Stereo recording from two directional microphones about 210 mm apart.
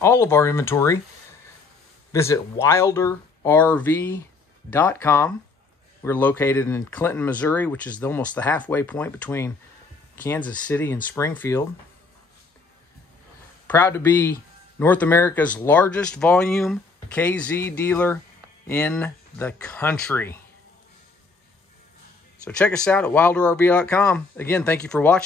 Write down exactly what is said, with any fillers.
all of our inventory, visit wilder R V dot com. We're located in Clinton, Missouri, which is almost the halfway point between Kansas City and Springfield. Proud to be North America's largest volume K Z dealer in the country. So check us out at wilder R V dot com. Again, thank you for watching.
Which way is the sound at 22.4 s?
5° left (ahead or behind).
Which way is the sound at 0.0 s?
10° left (ahead or behind).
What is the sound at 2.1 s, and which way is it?
Speech, 15° left (ahead or behind).